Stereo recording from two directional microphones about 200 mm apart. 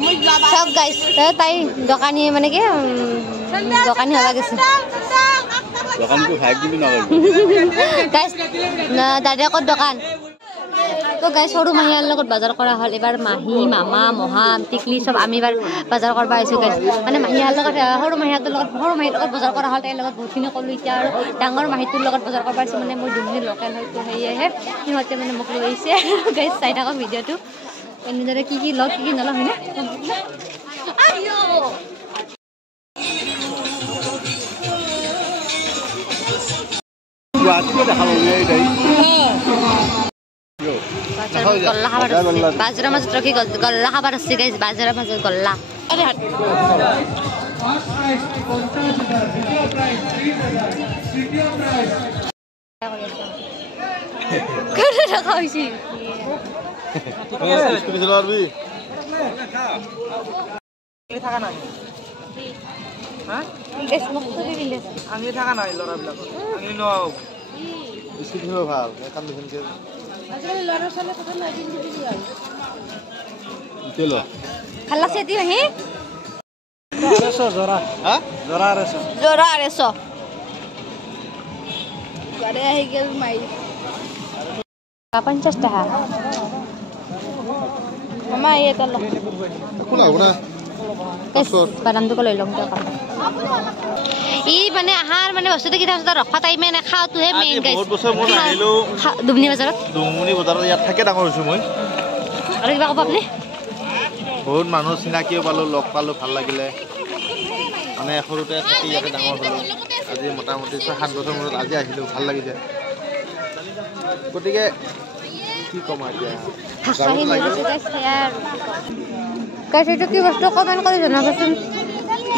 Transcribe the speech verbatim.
সব গাইস তাই দোকানী মানে কি দোকানী হওয়া গেছে দোকানটো ভাগ দিবি না গাইস না দাদাকৰ দোকান তো গাইস সৰু মাহিয়াৰ লগত বজাৰ কৰা হল এবাৰ মাহি মামা মহা টিকলি সব আমি এবাৰ বজাৰ কৰবা আইছো গাইস মানে মাহিয়াৰ লগত সৰু মাহিয়াৰ লগত সৰু মাহিয়াৰ লগত বজাৰ কৰা হল তাইৰ লগত বহুতখিনি কলো এতিয়া আৰু ডাঙৰ মাহিটোৰ লগত বজাৰ কৰবা আইছো মানে মই দুজনী লোকেল হয়তো হেইহে সিহঁতে মানে মোক লৈ আহিছে গাইস চাই থাকক ভিডিঅটো এনেদৰে কি কি লগ কি কি নলগ হয়নে আইও वाचको देखाउ नै दai यो बाजार गल्ला खाबार बाजार मा जत्र के गल्ला खाबार আছে गाइस बाजार मा गल्ला अरे हट करे राखाइছি তুমি চলা আরবি এ থাকা না হ্যাঁ এস মুক্ত দিলে আঙলি থাকা নাই লরা বিলাক আঙলি নাও বিস্কুট হলো ভাল কাম দিছেন কে আজকাল লরা সালে কত না দিন দিবি আর তেল খালা সেতি হে রেসো জরা হ্যাঁ জরা রেসো জরা রেসো করে হে গেল মাই পঞ্চাশ টাকা মামা ये कर लो কোলা কোনা বারান্দু কো লৈ লম তা ই মানে আহার মানে বস্তুটো কি আছে ৰখা টাইমে না খাওটো হে মেইন গাইস বহুত বছৰ মই আহিলো দুমনি বজাৰত দুমনি বজাৰত ইয়াত থাকে ডাঙৰ হৈছো মই আৰু কিবা কব আপনি বহুত মানুহ চিনাকিও পালো লগ পালো ভাল লাগিলে মানে সৰুতে থাকি ইয়াতে ডাঙৰ হলো আজি মোটামুটি ছয় সাত বছৰ মূৰত আজি আহিলো ভাল লাগিছে গটিকে কি কম আজি ভাষাহীন হৈছে গাইস ইয়াৰ গাইস এইটো কি বস্তু কমেন্ট কৰি জনাবচোন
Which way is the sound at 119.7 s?
15° left (ahead or behind).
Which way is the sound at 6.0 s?
55° right (ahead or behind).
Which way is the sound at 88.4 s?
20° left (ahead or behind).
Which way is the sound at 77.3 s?
20° right (ahead or behind).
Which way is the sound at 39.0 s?
45° right (ahead or behind).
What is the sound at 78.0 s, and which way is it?
A man's voice, 5° right (ahead or behind).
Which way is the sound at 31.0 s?
35° right (ahead or behind).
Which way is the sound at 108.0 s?
5° right (ahead or behind).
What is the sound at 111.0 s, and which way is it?
Speech, centre (ahead or behind).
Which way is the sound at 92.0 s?
5° left (ahead or behind).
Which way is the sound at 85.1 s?
20° left (ahead or behind).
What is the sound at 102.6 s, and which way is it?
Speech, centre (ahead or behind).